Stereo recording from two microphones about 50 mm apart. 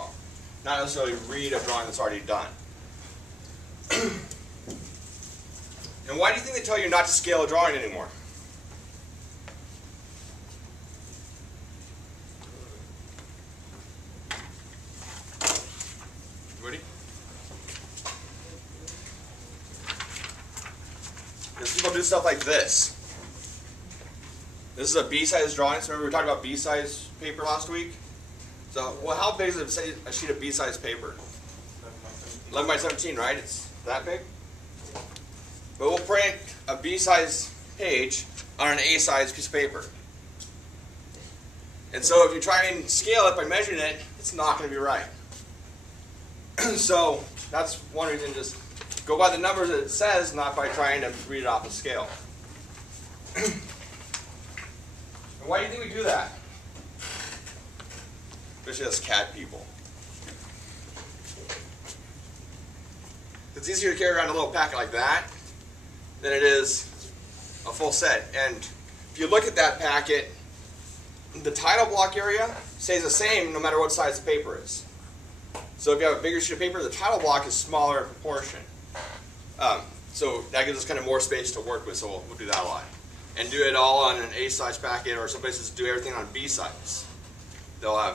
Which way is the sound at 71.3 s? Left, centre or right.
Centre.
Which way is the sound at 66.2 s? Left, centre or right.
Centre.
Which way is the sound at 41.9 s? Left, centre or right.
Centre.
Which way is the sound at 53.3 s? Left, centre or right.
Centre.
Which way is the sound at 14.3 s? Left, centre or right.
Centre.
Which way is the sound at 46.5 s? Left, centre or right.
Centre.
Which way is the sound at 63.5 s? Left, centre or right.
Centre.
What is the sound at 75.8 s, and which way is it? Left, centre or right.
Speech, centre.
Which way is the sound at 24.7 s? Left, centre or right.
Centre.